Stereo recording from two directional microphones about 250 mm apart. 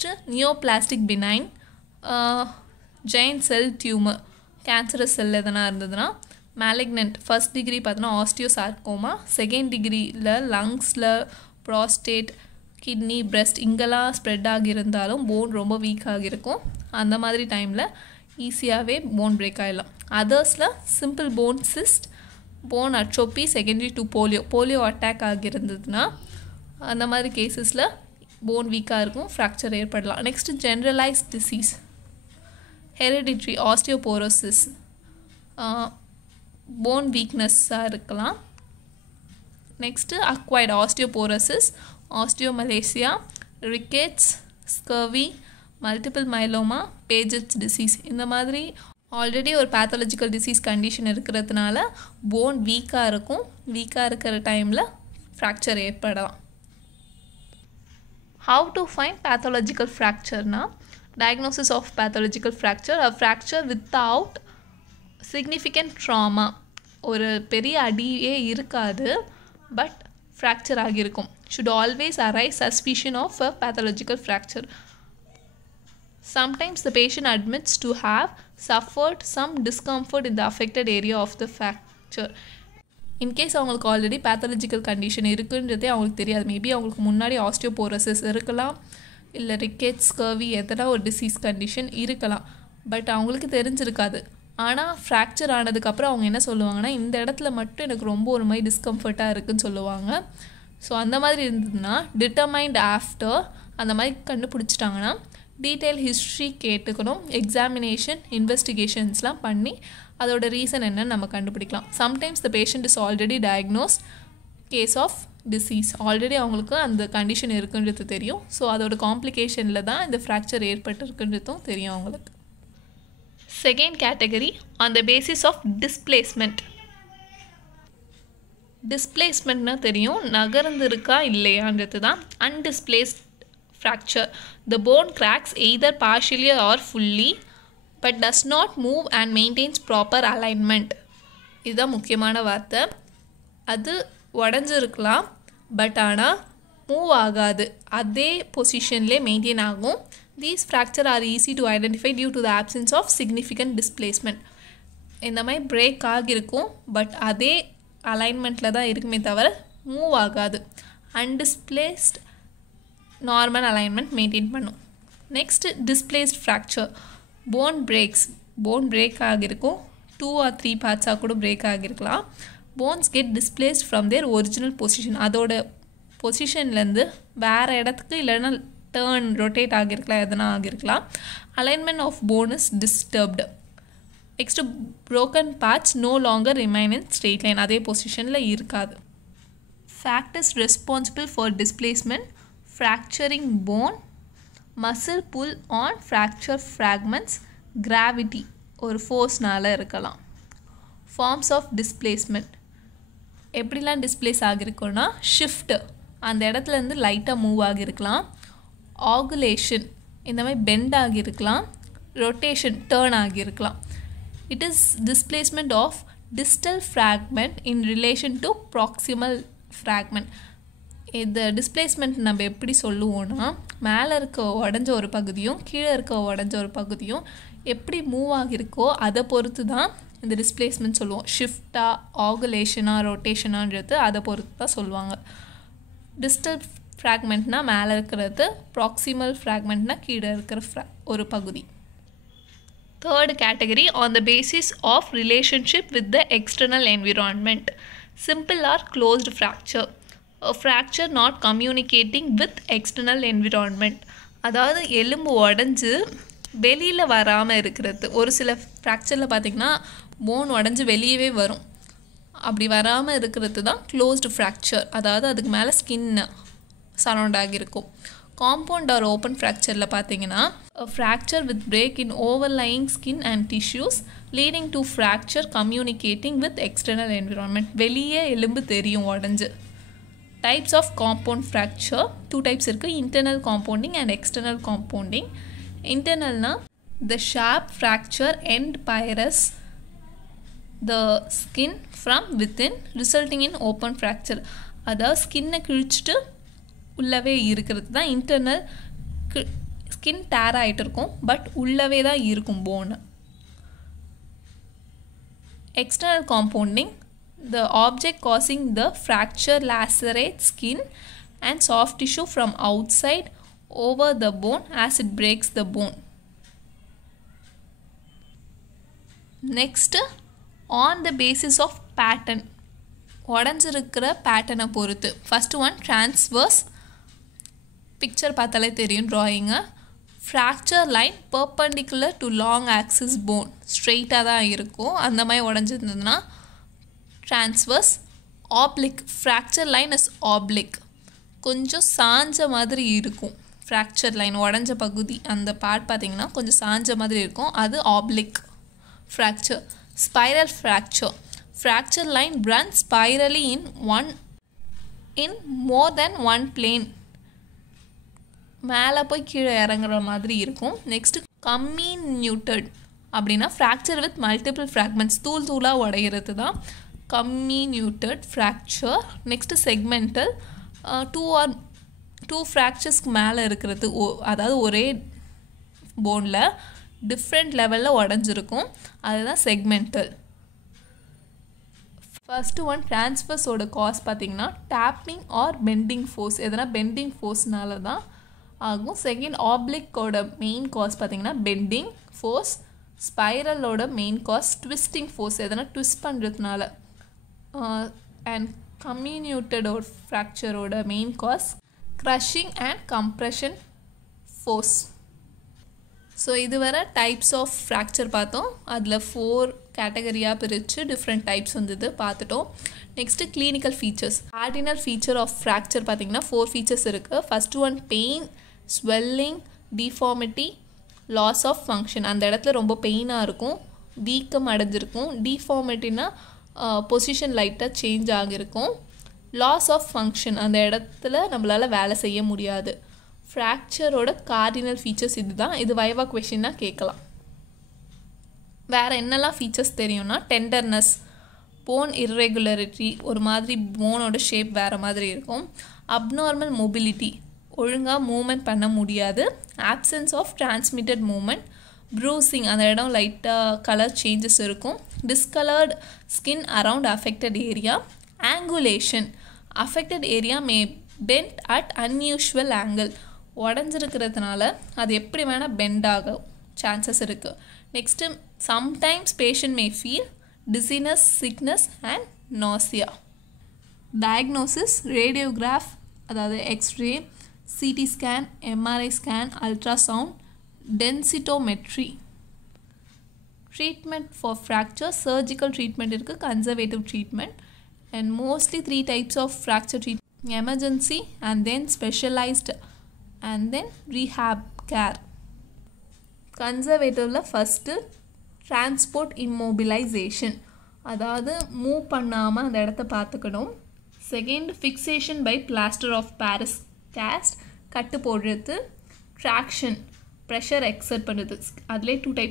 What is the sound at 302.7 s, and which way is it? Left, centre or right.
Speech, centre.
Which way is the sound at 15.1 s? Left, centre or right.
Centre.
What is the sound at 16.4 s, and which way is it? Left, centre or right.
A woman's voice, centre.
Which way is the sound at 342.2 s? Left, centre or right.
Centre.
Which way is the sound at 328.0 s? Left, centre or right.
Centre.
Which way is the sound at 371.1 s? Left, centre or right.
Left.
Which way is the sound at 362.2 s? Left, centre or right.
Centre.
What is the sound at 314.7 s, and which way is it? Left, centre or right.
A woman's voice, centre.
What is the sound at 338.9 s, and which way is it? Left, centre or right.
A woman's voice, centre.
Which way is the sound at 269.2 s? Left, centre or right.
Centre.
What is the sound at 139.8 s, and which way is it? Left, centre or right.
A woman's voice, centre.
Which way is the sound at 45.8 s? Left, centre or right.
Centre.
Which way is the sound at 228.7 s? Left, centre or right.
Centre.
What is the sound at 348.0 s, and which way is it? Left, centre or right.
Speech, centre.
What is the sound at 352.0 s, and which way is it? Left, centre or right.
A woman's voice, centre.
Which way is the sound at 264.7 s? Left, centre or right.
Centre.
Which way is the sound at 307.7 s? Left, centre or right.
Centre.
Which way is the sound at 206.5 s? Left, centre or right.
Centre.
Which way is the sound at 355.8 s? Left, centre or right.
Centre.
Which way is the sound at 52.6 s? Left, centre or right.
Centre.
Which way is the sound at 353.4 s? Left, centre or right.
Left.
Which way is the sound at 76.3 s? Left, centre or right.
Centre.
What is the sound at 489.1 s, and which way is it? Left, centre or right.
A woman's voice, centre.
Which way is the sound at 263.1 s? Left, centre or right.
Centre.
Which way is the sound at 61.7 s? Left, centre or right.
Centre.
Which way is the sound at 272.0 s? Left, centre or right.
Centre.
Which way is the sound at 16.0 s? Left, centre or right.
Centre.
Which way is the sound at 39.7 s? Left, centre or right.
Centre.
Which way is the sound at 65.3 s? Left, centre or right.
Centre.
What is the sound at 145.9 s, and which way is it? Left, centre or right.
Speech, centre.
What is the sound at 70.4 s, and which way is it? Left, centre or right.
A woman's voice, centre.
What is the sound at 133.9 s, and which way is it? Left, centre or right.
A woman's voice, centre.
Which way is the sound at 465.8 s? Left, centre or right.
Centre.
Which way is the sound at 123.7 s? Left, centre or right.
Centre.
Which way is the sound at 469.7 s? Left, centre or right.
Left.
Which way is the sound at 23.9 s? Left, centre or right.
Centre.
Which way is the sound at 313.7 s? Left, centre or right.
Centre.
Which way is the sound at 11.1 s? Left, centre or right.
Centre.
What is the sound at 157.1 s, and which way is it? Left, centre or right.
A woman's voice, centre.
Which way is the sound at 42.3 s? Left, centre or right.
Centre.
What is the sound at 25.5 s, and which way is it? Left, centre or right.
A woman's voice, centre.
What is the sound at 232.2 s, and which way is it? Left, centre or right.
A woman's voice, centre.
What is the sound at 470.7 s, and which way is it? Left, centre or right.
A woman's voice, centre.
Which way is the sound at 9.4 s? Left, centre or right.
Centre.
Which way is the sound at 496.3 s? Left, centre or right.
Centre.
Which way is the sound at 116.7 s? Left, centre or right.
Centre.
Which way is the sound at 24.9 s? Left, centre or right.
Centre.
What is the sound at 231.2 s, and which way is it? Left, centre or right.
A woman's voice, centre.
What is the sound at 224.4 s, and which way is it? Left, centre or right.
A woman's voice, centre.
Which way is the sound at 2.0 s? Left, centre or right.
Centre.